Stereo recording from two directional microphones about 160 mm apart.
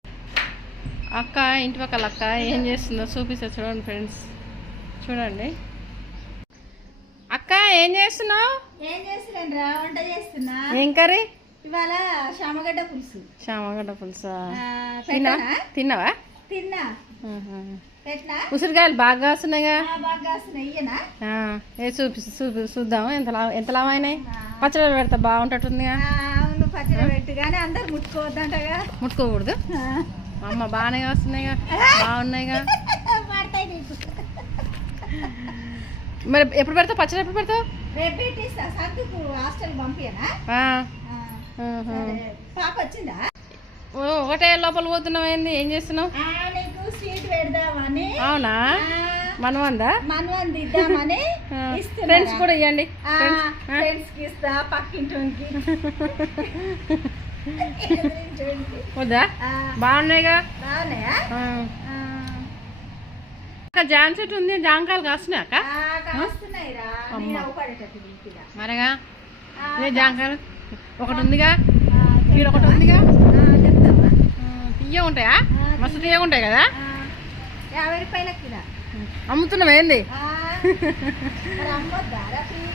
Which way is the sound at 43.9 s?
5° right (ahead or behind).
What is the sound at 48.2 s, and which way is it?
A woman's voice, 10° right (ahead or behind).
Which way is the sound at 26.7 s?
Centre (ahead or behind).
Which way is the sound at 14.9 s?
70° right (ahead or behind).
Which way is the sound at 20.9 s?
10° right (ahead or behind).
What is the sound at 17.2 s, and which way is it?
Speech, 30° right (ahead or behind).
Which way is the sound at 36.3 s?
5° right (ahead or behind).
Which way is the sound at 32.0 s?
Centre (ahead or behind).